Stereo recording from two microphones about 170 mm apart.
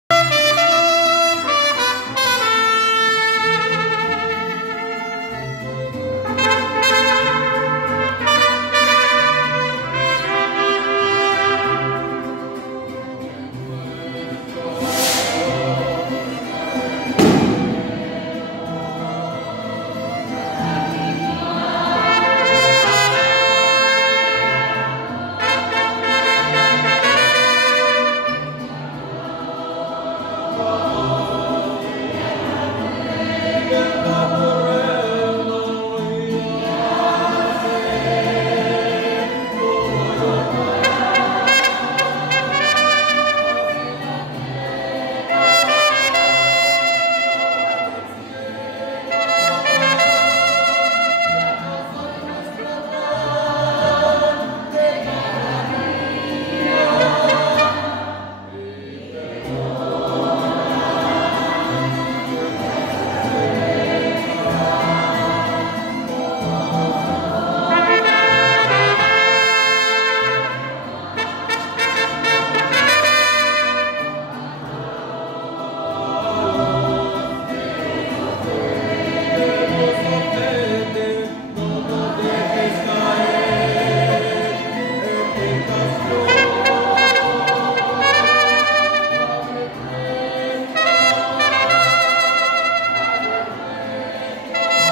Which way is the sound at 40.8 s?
60° right (ahead or behind).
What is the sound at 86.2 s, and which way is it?
Music, 60° right (ahead or behind).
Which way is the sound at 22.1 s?
55° right (ahead or behind).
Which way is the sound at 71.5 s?
75° right (ahead or behind).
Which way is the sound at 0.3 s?
20° right (ahead or behind).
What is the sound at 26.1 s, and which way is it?
Brass instrument, 65° right (ahead or behind).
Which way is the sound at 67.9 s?
70° right (ahead or behind).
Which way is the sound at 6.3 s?
60° right (ahead or behind).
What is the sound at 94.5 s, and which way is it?
Music, 60° right (ahead or behind).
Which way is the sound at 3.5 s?
70° right (ahead or behind).